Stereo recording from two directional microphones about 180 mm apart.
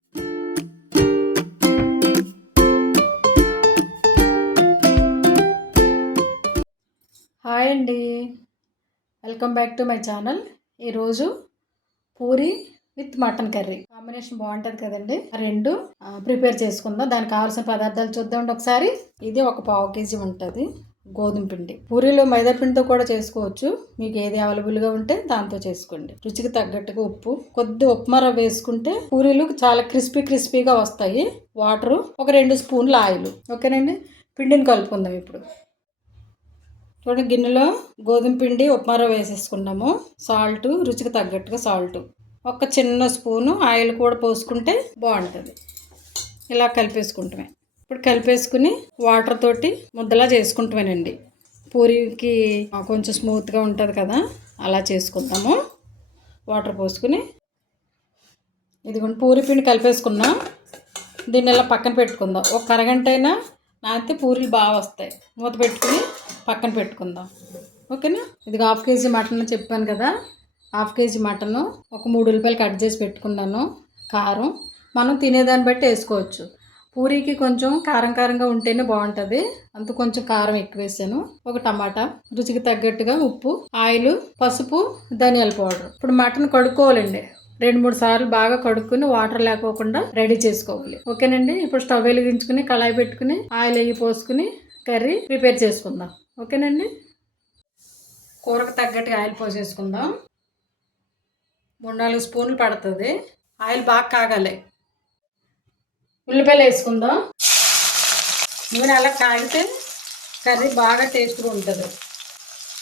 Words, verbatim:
Hi అండి, welcome back to my channel. ఈరోజు puri with mutton curry combination బాగుంటుంది కదండి. రెండు ప్రిపేర్ చేసుకుందాం. దానికి కావాల్సిన పదార్థాలు చూద్దామండి ఒకసారి. ఇది ఒక పావు కేజీ ఉంటుంది గోధుమ పిండి. పూరీలో మైదా పిండితో కూడా చేసుకోవచ్చు, మీకు ఏది అవైలబుల్గా ఉంటే దాంతో చేసుకోండి. రుచికి తగ్గట్టుగా ఉప్పు, కొద్ది ఉప్మా రవ్వ వేసుకుంటే పూరీలు చాలా క్రిస్పీ క్రిస్పీగా వస్తాయి. వాటరు, ఒక రెండు స్పూన్ల ఆయిల్. ఓకేనండి, పిండిని కలుపుకుందాం ఇప్పుడు. చూడండి, గిన్నెలో గోధుమ పిండి ఉప్మా రవ్వ వేసేసుకున్నాము. సాల్ట్, రుచికి తగ్గట్టుగా సాల్ట్, ఒక చిన్న స్పూను ఆయిల్ కూడా పోసుకుంటే బాగుంటుంది. ఇలా కలిపేసుకుంటామే. ఇప్పుడు కలిపేసుకుని వాటర్ తోటి ముద్దలా చేసుకుంటామేనండి. పూరికి కొంచెం స్మూత్గా ఉంటుంది కదా, అలా చేసుకుంటాము. వాటర్ పోసుకుని ఇదిగోండి పూరి పిండి కలిపేసుకున్నాం. దీన్ని ఇలా పక్కన పెట్టుకుందాం. ఒక అరగంట అయినా నానితే పూరీలు బాగా వస్తాయి. మూత పెట్టుకుని పక్కన పెట్టుకుందాం. ఓకేనా. ఇది హాఫ్ కేజీ మటన్ చెప్పాను కదా, హాఫ్ కేజీ మటను ఒక మూడు ఉల్లిపాయలు కట్ చేసి పెట్టుకున్నాను. కారం మనం తినేదాన్ని బట్టి వేసుకోవచ్చు. పూరీకి కొంచెం కారం కారంగా ఉంటేనే బాగుంటుంది, అంత కొంచెం కారం ఎక్కువ వేసాను. ఒక టమాటా, రుచికి తగ్గట్టుగా ఉప్పు, ఆయిల్, పసుపు, ధనియాల పౌడర్. ఇప్పుడు మటన్ కడుక్కోవాలండి. రెండు మూడు సార్లు బాగా కడుక్కుని వాటర్ లేకోకుండా రెడీ చేసుకోవాలి. ఓకేనండి. ఇప్పుడు స్టవ్ వెలిగించుకుని కళాయి పెట్టుకుని ఆయిల్ వేయి పోసుకుని కర్రీ ప్రిపేర్ చేసుకుందాం. ఓకేనండి. కూరకు తగ్గట్టుగా ఆయిల్ పోసేసుకుందాం. మూడు నాలుగు స్పూన్లు పడుతుంది. ఆయిల్ బాగా కాగాలి. ఉల్లిపాయలు వేసుకుందాం. నూనె అలా కాగితే కర్రీ బాగా టేస్ట్గా ఉంటుంది.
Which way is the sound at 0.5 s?
55° right (ahead or behind).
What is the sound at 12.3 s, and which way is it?
A woman's voice, 20° left (ahead or behind).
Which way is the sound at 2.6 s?
30° right (ahead or behind).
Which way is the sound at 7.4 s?
20° left (ahead or behind).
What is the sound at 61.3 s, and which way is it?
Speech, 30° left (ahead or behind).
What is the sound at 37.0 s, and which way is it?
Speech, 35° left (ahead or behind).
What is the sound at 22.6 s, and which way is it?
Speech, 20° left (ahead or behind).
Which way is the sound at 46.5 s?
45° left (ahead or behind).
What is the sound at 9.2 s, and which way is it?
A woman's voice, 20° left (ahead or behind).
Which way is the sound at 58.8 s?
20° left (ahead or behind).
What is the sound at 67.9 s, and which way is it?
Speech, 25° left (ahead or behind).